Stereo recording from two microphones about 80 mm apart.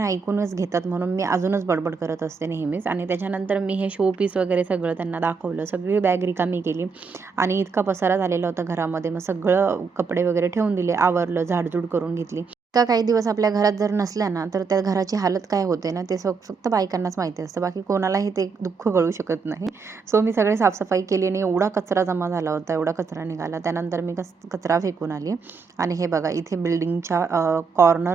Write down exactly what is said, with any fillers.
ऐकूनच घेतात म्हणून मी अजूनच बडबड करत असते नेहमीच. आणि त्याच्यानंतर मी हे शो पीस वगैरे सगळं त्यांना दाखवलं. सगळी बॅग रिकामी केली आणि इतका पसारा झालेला होता घरामध्ये. मग सगळं कपडे वगैरे ठेवून दिले, आवरलं, झाडझूड करून घेतली. का काही दिवस आपल्या घरात जर नसल्या ना तर त्या घराची हालत काय होते ना ते फक्त बायकांनाच माहिती असतं, बाकी कोणालाही ते दुःख कळू शकत नाही. सो मी सगळे साफसफाई केली आणि एवढा कचरा जमा झाला होता, एवढा कचरा निघाला. त्यानंतर मी कच कचरा फेकून आली. आणि हे बघा इथे बिल्डिंगच्या कॉर्नर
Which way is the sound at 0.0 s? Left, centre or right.
Right.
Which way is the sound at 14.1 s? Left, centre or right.
Right.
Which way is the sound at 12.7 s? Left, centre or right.
Right.